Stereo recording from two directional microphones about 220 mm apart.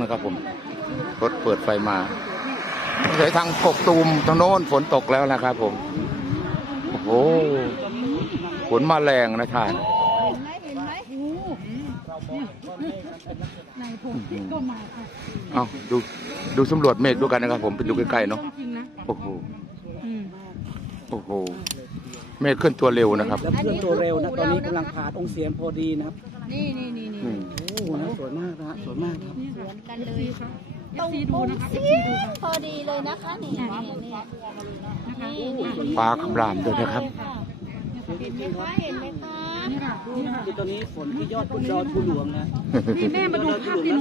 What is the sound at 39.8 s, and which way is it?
Speech, 45° right (ahead or behind).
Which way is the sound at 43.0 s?
50° right (ahead or behind).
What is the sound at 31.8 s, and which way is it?
Speech, 30° right (ahead or behind).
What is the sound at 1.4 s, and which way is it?
Speech, centre (ahead or behind).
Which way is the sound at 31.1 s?
50° right (ahead or behind).